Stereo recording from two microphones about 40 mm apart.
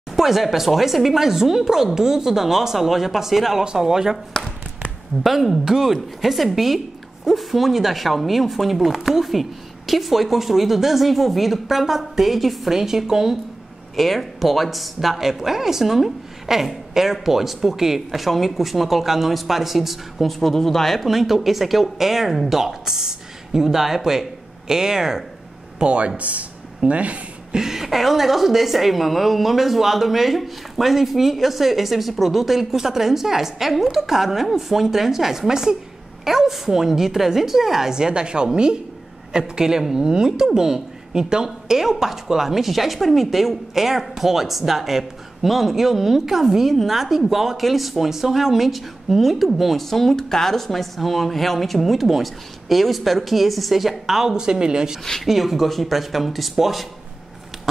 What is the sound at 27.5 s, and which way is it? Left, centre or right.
A woman's voice, centre.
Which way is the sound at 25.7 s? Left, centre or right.
Right.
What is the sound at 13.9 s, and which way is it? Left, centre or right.
Speech, centre.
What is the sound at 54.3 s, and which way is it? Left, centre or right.
A woman's voice, centre.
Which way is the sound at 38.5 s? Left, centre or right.
Right.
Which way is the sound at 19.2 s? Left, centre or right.
Centre.